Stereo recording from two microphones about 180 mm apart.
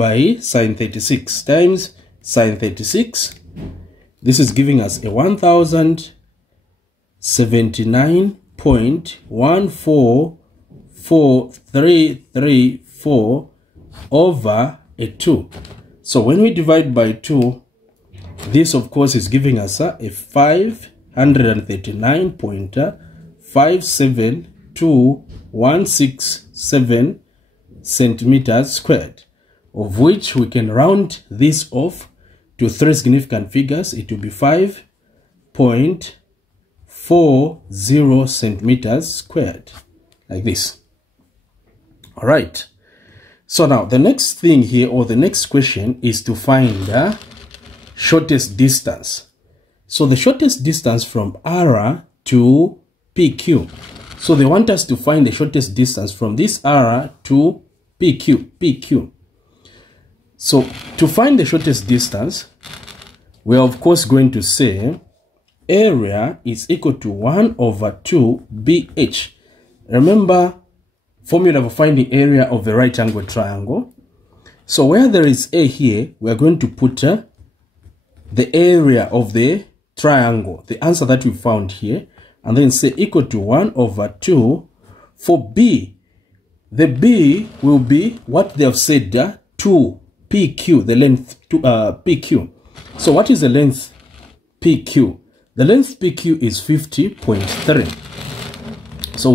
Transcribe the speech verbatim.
by sine thirty-six times sine thirty-six. This is giving us a one thousand seventy-nine point one four four three three four over a two. So when we divide by two, this of course is giving us uh, a five hundred thirty-nine point five seven two one six seven centimeters squared, of which we can round this off to three significant figures. It will be five point four zero centimeters squared, like this. All right. So now the next thing here, or the next question, is to find the shortest distance. So the shortest distance from R to P Q. So they want us to find the shortest distance from this R to P Q, P Q. So to find the shortest distance, we are of course going to say area is equal to one over two B H. Remember, formula for finding area of a right angle triangle. So where there is A here, we are going to put uh, the area of the triangle, the answer that we found here, and then say equal to one over two. For B, the B will be what they have said, uh, two P Q, the length to uh, P Q. So what is the length P Q? The length P Q is fifty point three.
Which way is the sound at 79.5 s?
25° left (ahead or behind).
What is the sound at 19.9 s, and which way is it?
Speech, 35° left (ahead or behind).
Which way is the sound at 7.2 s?
35° left (ahead or behind).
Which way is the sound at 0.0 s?
35° left (ahead or behind).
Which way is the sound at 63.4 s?
20° left (ahead or behind).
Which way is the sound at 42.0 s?
10° left (ahead or behind).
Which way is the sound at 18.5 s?
35° left (ahead or behind).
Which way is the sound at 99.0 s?
25° left (ahead or behind).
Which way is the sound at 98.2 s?
Centre (ahead or behind).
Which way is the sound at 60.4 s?
20° left (ahead or behind).